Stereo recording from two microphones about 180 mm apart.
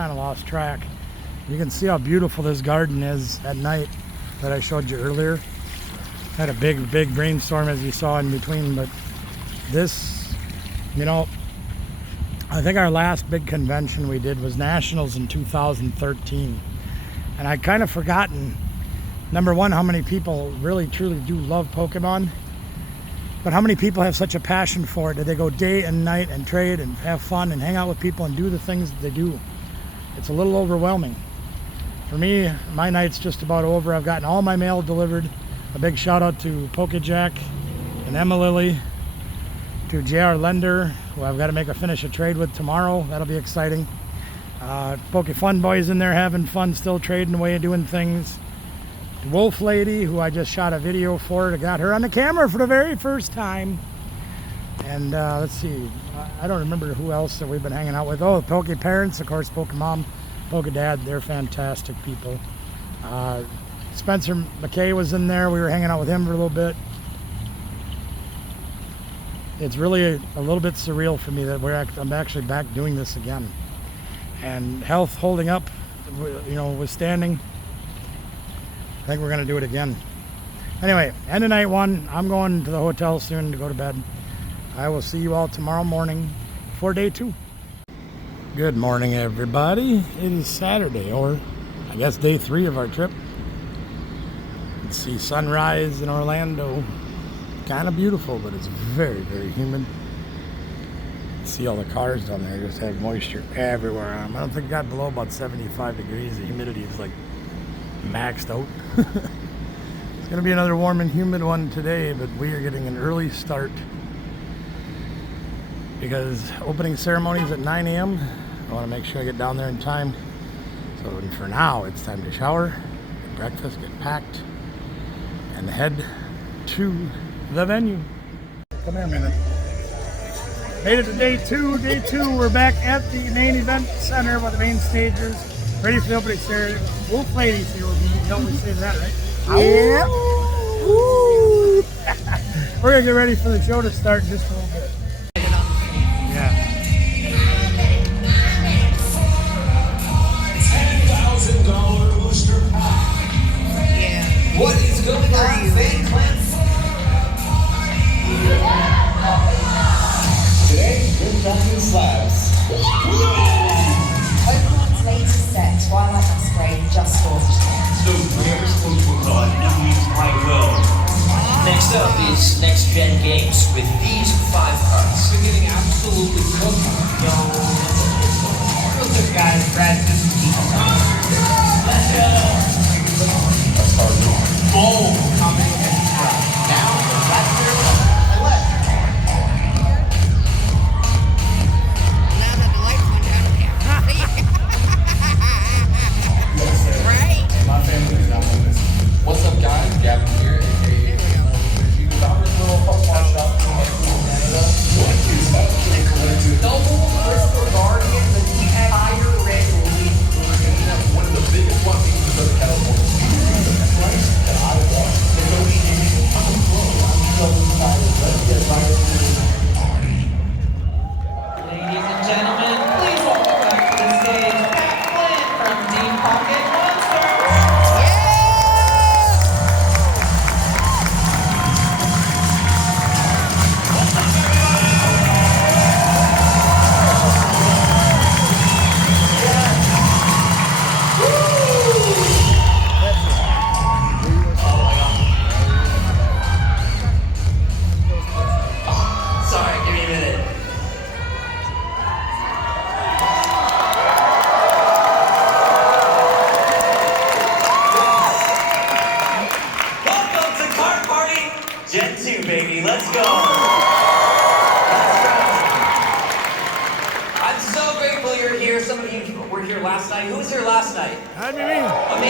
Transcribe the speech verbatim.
I lost track. You can see how beautiful this garden is at night that I showed you earlier. Had a big, big rainstorm as you saw in between, but this, you know, I think our last big convention we did was Nationals in two thousand thirteen. And I'd kind of forgotten, number one, how many people really truly do love Pokemon, but how many people have such a passion for it that they go day and night and trade and have fun and hang out with people and do the things that they do. It's a little overwhelming. For me, my night's just about over. I've gotten all my mail delivered. A big shout out to PokeJack and Emma Lily, to J R Lender, who I've got to make a finish a trade with tomorrow. That'll be exciting. Uh, PokeFun Boys in there having fun, still trading away and doing things. The Wolf Lady, who I just shot a video for, got her on the camera for the very first time. And uh, let's see, I don't remember who else that we've been hanging out with. Oh, Poke Parents, of course, Pokemom, Pokedad, they're fantastic people. Uh, Spencer McKay was in there. We were hanging out with him for a little bit. It's really a, a little bit surreal for me that we're act I'm actually back doing this again. And health holding up, you know, withstanding. I think we're going to do it again. Anyway, end of night one. I'm going to the hotel soon to go to bed. I will see you all tomorrow morning for day two. Good morning, everybody. It is Saturday, or I guess day three of our trip. Let's see, sunrise in Orlando. Kind of beautiful, but it's very, very humid. See all the cars down there just have moisture everywhere. I don't think it got below about seventy-five degrees. The humidity is like maxed out. It's going to be another warm and humid one today, but we are getting an early start because opening ceremony is at nine A M I want to make sure I get down there in time. So for now, it's time to shower, get breakfast, get packed, and head to the venue. Come here a minute. Made it to day two. Day two, we're back at the main event center where the main stage is. Ready for the opening ceremony. Wolf Ladies here will be. You always say that, right? Yeah. Ooh. We're gonna get ready for the show to start in just a little bit. Yeah. ten thousand dollar booster pack. Yeah. What is going on, Fan Clan? Today, we're talking slabs. Everyone's latest set, Twilight Masquerade, just launched. So, we're responsible for it, that means quite well. Next up is Next Gen Games with these five cards. They're getting absolutely cooked. Yo, what's up, guys? Brad, this is Keith. Let's go. That's hard. Boom. Coming in. Now, that's their left. What's up, guys? Gavin here, aka Daughter's Little Pokemon Shop in Canada. What is up? Double Crystal Guardian, the entire red leaf. One of the biggest one in Southern California. That's right. That I want. They don't need anything. I'm slow. I'm so excited. Let's get right into it. Ladies and gentlemen, please welcome back to the stage Pat Flynn from Team Pocket Monsters.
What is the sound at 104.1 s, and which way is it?
Speech, 15° left (ahead or behind).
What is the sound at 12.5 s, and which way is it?
Speech, 15° right (ahead or behind).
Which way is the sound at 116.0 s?
10° left (ahead or behind).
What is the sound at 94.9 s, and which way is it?
Speech, 30° left (ahead or behind).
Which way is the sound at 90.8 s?
40° left (ahead or behind).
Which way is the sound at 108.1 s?
5° left (ahead or behind).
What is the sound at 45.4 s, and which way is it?
Speech, 10° right (ahead or behind).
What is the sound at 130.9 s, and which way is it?
Speech, 10° left (ahead or behind).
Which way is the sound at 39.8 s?
20° right (ahead or behind).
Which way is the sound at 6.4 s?
Centre (ahead or behind).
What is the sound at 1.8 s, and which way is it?
Speech, 15° right (ahead or behind).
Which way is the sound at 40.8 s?
15° right (ahead or behind).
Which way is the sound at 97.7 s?
25° left (ahead or behind).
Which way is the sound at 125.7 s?
20° left (ahead or behind).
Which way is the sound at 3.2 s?
20° right (ahead or behind).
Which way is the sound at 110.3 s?
20° left (ahead or behind).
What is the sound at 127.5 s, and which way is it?
Speech, 10° left (ahead or behind).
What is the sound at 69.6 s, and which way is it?
Speech, 25° right (ahead or behind).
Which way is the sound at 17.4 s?
10° right (ahead or behind).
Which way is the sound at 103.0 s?
10° left (ahead or behind).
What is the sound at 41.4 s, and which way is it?
Speech, 25° right (ahead or behind).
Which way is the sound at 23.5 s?
15° right (ahead or behind).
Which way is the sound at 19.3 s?
10° right (ahead or behind).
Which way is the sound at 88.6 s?
25° left (ahead or behind).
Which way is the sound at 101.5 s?
30° left (ahead or behind).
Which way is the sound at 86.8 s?
5° right (ahead or behind).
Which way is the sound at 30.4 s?
25° right (ahead or behind).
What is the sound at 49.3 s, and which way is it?
Speech, 30° right (ahead or behind).